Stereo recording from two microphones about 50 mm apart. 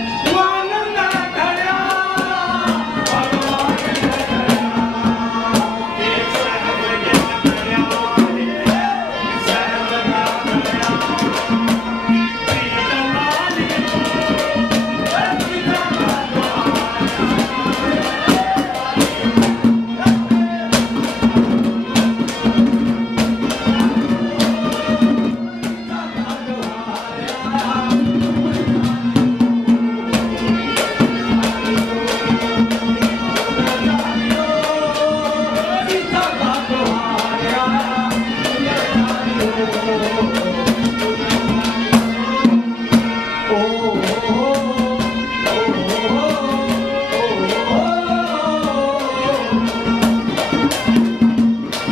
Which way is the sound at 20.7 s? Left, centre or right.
Centre.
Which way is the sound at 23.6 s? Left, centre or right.
Centre.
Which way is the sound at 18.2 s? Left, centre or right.
Centre.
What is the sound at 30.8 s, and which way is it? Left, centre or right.
Music, centre.